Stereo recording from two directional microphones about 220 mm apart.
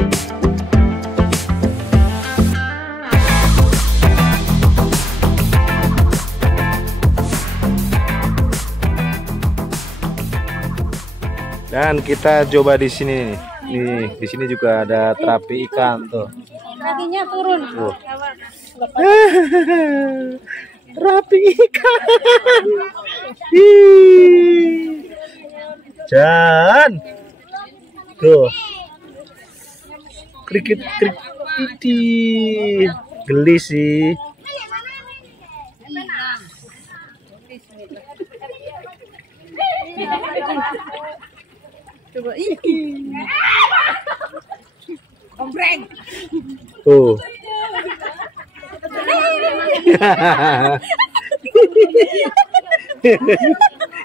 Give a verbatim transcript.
Dan kita coba di sini nih. Nih, di sini juga ada terapi ikan tuh. Kakinya turun. Tuh. Terapi ikan. Jan. Tuh. Krikit krik titi. Geli sih. Coba ini. Kompreng. Tuh.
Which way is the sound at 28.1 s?
Centre (ahead or behind).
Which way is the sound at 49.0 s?
40° right (ahead or behind).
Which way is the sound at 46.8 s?
Centre (ahead or behind).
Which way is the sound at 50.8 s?
35° right (ahead or behind).